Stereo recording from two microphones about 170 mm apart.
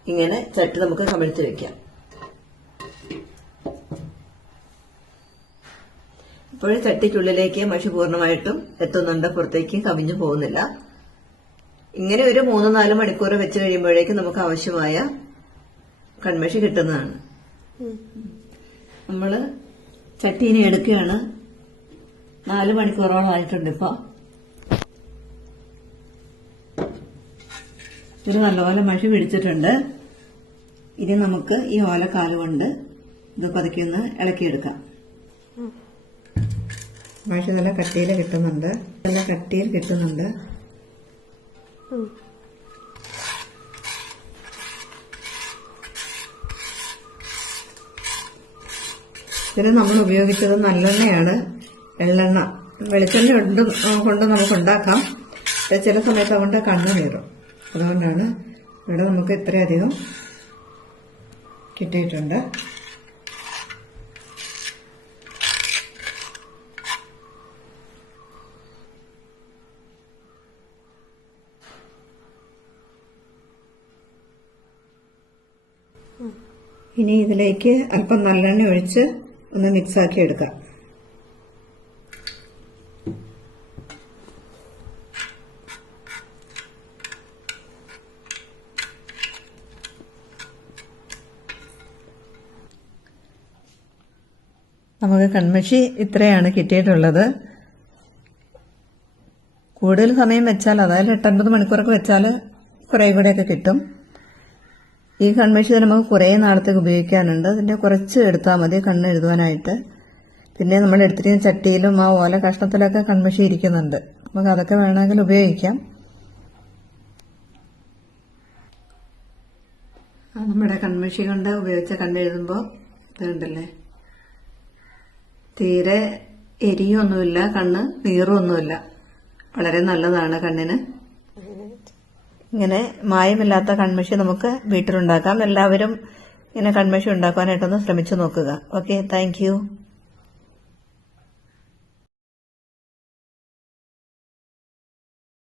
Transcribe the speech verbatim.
ഇങ്ങനെ ചട്ടി നമുക്ക് കമിഴ്ത്തി വെക്കാം. ഇപ്പോൾ ചട്ടിക്കുള്ളിലേക്ക് മഷി പൂർണ്ണമായിട്ടും എത്തുന്നുണ്ട്, പുറത്തേക്ക് കവിഞ്ഞു പോകുന്നില്ല. ഇങ്ങനെ ഒരു മൂന്ന് നാല് മണിക്കൂർ വെച്ച് കഴിയുമ്പോഴേക്കും നമുക്ക് ആവശ്യമായ കൺമഷി കിട്ടുന്നതാണ്. നമ്മള് ചട്ടീനെ എടുക്കുകയാണ്. നാല് മണിക്കൂറോളം ആയിട്ടുണ്ട്. ഇപ്പൊ ഇത് നല്ലപോലെ മഷി പിടിച്ചിട്ടുണ്ട്. ഇനി നമുക്ക് ഈ ഓലക്കാല് കൊണ്ട് ഇത് പതുക്കെ ഒന്ന് ഇളക്കിയെടുക്കാം. മഷി നല്ല കട്ടിയിൽ കിട്ടുന്നുണ്ട്, നല്ല കട്ടിയിൽ കിട്ടുന്നുണ്ട്. ഇതിന് നമ്മൾ ഉപയോഗിച്ചത് നല്ലെണ്ണയാണ്, എള്ളെണ്ണ. വെളിച്ചെണ്ണ കൊണ്ട് കൊണ്ട് നമുക്ക് ഉണ്ടാക്കാം. ചില സമയത്ത് അതുകൊണ്ട് കണ്ണ് നീറും. അതുകൊണ്ടാണ് ഇവിടെ നമുക്ക് ഇത്രയധികം കിട്ടിയിട്ടുണ്ട്. ഇനി ഇതിലേക്ക് അല്പം നല്ലെണ്ണ ഒഴിച്ച് ഒന്ന് മിക്സാക്കി എടുക്കാം. നമുക്ക് കൺമഷി ഇത്രയാണ് കിട്ടിയിട്ടുള്ളത്. കൂടുതൽ സമയം വെച്ചാൽ, അതായത് എട്ടൊൻപത് മണിക്കൂറൊക്കെ വെച്ചാൽ കുറേ കൂടെയൊക്കെ കിട്ടും. ഈ കൺമഷി നമുക്ക് കുറേ നാളത്തേക്ക് ഉപയോഗിക്കാനുണ്ട്. അതിൻ്റെ കുറച്ച് എടുത്താൽ മതി കണ്ണ് എഴുതുവാനായിട്ട്. പിന്നെ നമ്മൾ എടുത്തിരിക്കുന്ന ചട്ടിയിലും ആ ഓല കഷ്ണത്തിലൊക്കെ കൺമഷി ഇരിക്കുന്നുണ്ട്. നമുക്ക് അതൊക്കെ വേണമെങ്കിൽ ഉപയോഗിക്കാം. നമ്മുടെ കൺമഷി കൊണ്ട് ഉപയോഗിച്ച കണ്ണെഴുതുമ്പോൾ ഇതുണ്ടല്ലേ, തീരെ എരിയൊന്നുമില്ല, കണ്ണ് നീറുമൊന്നുമില്ല. വളരെ നല്ലതാണ് കണ്ണിന്. ഇങ്ങനെ മായമില്ലാത്ത കൺമഷി നമുക്ക് വീട്ടിലുണ്ടാക്കാം. എല്ലാവരും ഇങ്ങനെ കൺമഷി ഉണ്ടാക്കാനായിട്ടൊന്ന് ശ്രമിച്ചു നോക്കുക. Okay, thank you.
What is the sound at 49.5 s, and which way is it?
A man's voice, 90° right.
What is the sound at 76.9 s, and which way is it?
Speech, 50° right (ahead or behind).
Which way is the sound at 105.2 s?
20° right (ahead or behind).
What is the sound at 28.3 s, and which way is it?
Speech, 40° right (ahead or behind).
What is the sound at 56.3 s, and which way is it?
A man's voice, 90° right.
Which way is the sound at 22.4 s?
35° right (ahead or behind).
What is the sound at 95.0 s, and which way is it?
A woman's voice, centre (ahead or behind).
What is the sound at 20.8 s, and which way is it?
Speech, 30° right (ahead or behind).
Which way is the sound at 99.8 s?
10° right (ahead or behind).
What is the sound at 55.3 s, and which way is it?
Dishes, 85° right.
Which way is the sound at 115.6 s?
20° right (ahead or behind).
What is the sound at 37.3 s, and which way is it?
A woman's voice, 90° right.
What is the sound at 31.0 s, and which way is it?
Speech, 50° right (ahead or behind).